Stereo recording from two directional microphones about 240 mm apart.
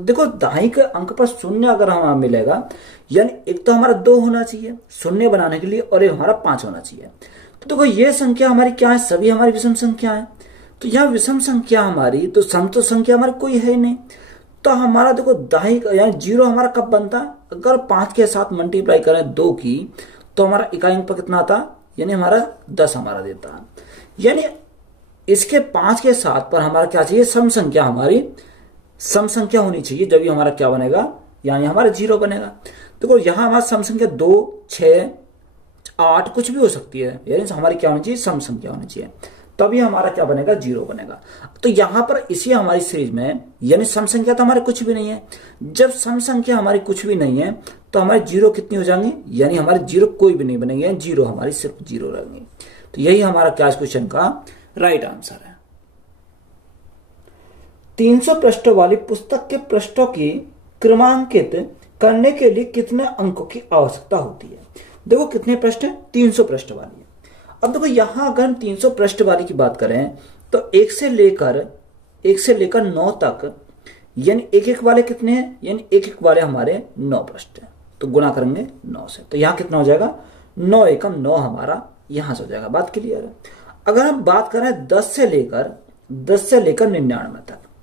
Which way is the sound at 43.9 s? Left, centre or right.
Right.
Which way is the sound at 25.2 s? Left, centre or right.
Right.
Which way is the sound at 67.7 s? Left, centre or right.
Right.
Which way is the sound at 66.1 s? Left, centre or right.
Right.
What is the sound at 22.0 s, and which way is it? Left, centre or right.
Speech, right.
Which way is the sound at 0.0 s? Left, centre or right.
Right.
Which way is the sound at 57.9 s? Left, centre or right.
Right.